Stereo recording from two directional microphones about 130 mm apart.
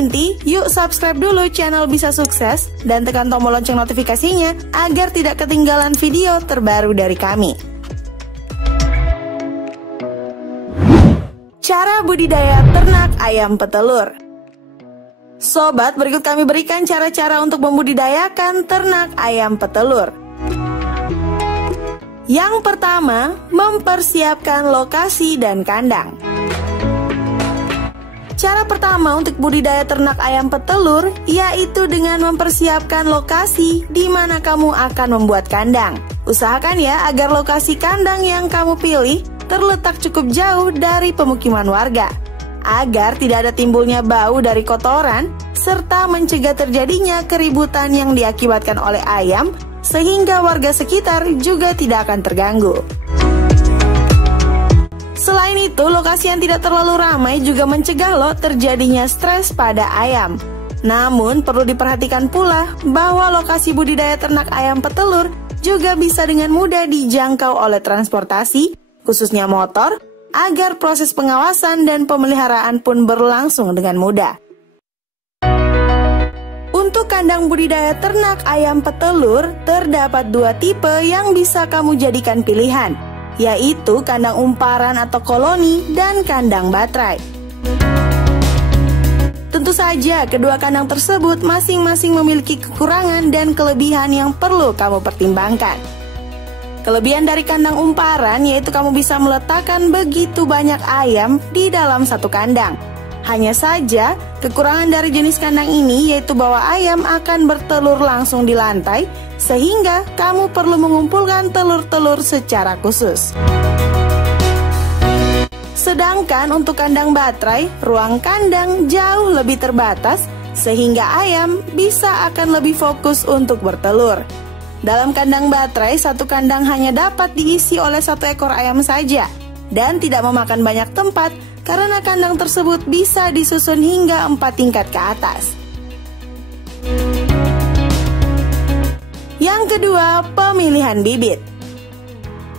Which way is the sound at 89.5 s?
35° right (ahead or behind).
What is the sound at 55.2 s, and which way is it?
Speech, 30° right (ahead or behind).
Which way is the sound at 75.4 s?
Centre (ahead or behind).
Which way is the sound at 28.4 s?
30° right (ahead or behind).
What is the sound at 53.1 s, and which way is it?
Music, centre (ahead or behind).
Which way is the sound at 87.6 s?
Centre (ahead or behind).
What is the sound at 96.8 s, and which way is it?
Speech, 35° right (ahead or behind).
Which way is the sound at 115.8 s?
30° right (ahead or behind).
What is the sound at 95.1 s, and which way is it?
Speech, 35° right (ahead or behind).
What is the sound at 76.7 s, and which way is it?
Speech, 40° right (ahead or behind).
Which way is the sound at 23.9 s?
30° right (ahead or behind).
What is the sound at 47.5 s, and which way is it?
A woman's voice, 30° right (ahead or behind).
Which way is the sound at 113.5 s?
Centre (ahead or behind).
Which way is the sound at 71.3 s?
30° right (ahead or behind).